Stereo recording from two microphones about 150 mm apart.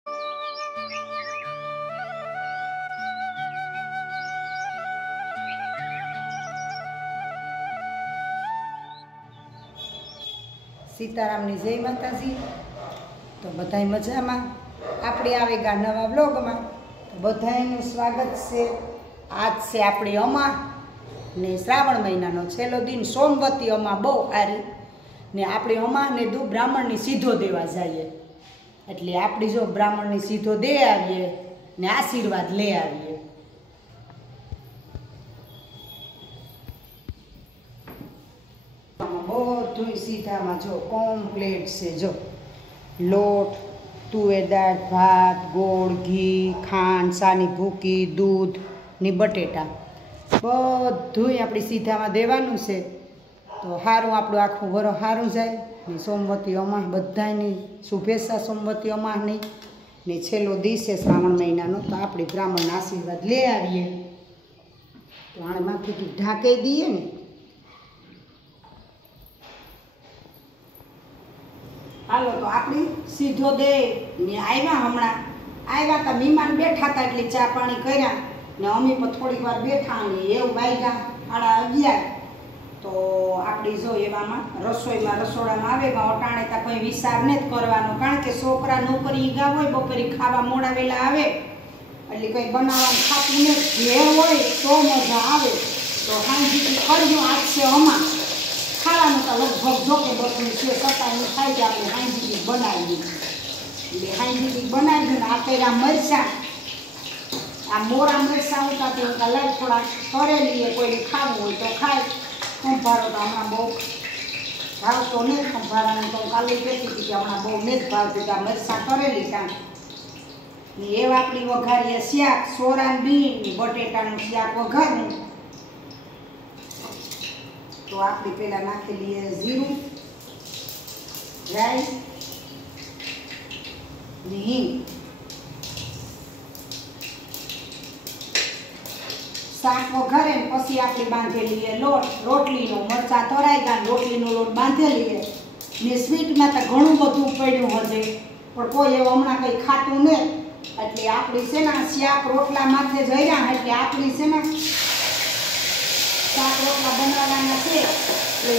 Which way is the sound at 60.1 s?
5° right (ahead or behind).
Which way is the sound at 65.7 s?
20° left (ahead or behind).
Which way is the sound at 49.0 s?
5° right (ahead or behind).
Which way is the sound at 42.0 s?
5° left (ahead or behind).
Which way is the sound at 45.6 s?
5° right (ahead or behind).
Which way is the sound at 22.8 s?
5° right (ahead or behind).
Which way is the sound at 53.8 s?
10° right (ahead or behind).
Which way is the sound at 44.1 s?
Centre (ahead or behind).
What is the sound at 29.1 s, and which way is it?
A woman's voice, 15° right (ahead or behind).